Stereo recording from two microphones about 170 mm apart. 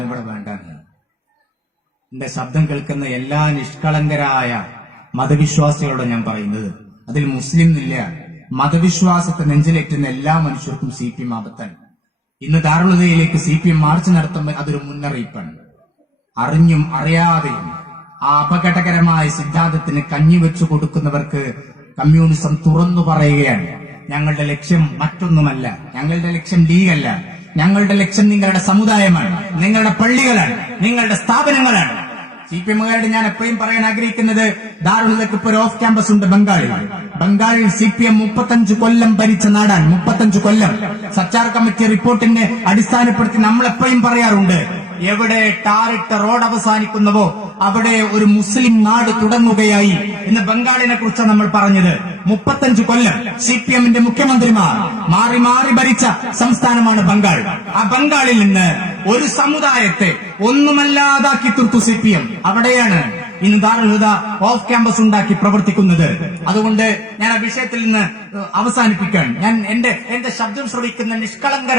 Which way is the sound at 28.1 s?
35° right (ahead or behind).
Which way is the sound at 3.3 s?
35° right (ahead or behind).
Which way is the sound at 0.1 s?
30° right (ahead or behind).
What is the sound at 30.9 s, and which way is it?
A man's voice, 35° right (ahead or behind).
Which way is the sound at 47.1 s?
35° right (ahead or behind).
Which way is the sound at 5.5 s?
35° right (ahead or behind).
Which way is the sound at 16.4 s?
35° right (ahead or behind).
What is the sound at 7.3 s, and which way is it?
A man's voice, 35° right (ahead or behind).